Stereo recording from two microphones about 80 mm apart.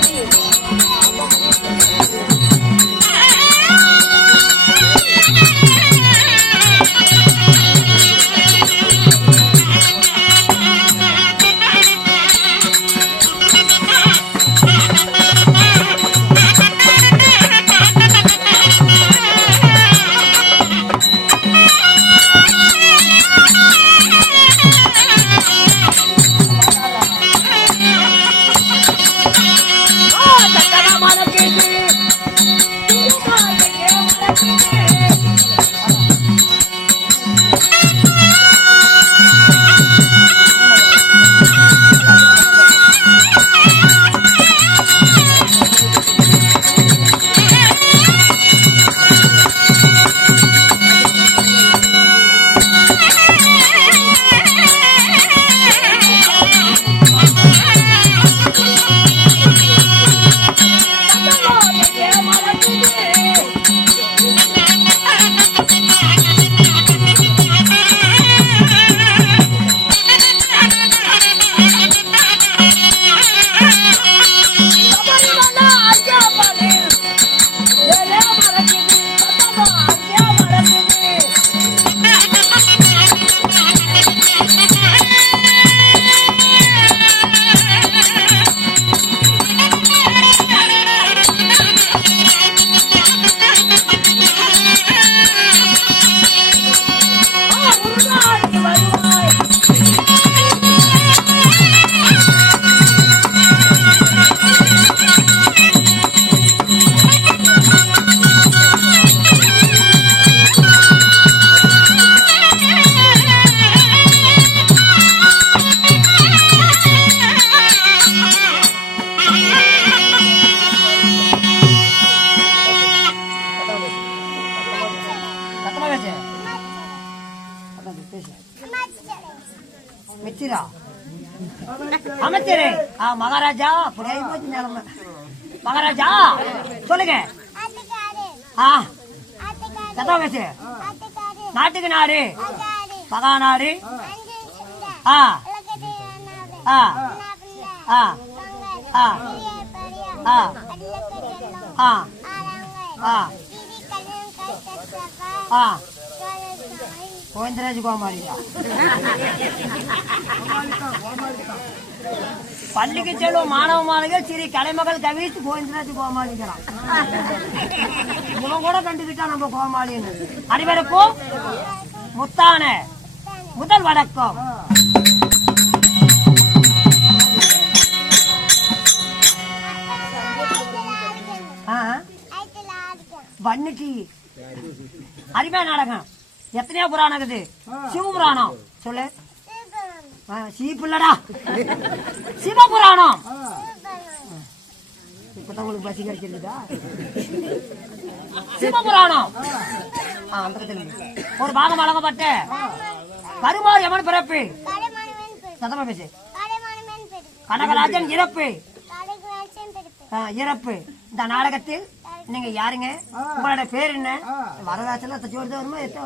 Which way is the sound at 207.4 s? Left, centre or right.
Centre.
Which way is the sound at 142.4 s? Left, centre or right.
Centre.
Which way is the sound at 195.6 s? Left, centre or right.
Right.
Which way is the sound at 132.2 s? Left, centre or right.
Centre.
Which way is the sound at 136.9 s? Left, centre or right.
Centre.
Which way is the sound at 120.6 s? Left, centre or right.
Right.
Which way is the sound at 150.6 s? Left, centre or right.
Centre.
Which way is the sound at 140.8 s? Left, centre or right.
Centre.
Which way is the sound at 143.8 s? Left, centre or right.
Centre.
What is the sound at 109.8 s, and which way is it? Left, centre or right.
Music, centre.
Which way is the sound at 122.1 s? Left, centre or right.
Right.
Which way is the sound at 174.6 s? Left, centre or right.
Centre.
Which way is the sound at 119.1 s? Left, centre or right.
Centre.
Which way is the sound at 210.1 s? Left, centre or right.
Centre.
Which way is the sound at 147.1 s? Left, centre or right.
Centre.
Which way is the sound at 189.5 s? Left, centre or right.
Centre.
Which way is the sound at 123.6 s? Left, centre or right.
Centre.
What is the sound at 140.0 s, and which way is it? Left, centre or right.
Speech, centre.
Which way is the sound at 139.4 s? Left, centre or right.
Centre.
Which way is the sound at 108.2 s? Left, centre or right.
Right.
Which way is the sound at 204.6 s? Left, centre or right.
Centre.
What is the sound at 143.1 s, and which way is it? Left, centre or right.
Speech, centre.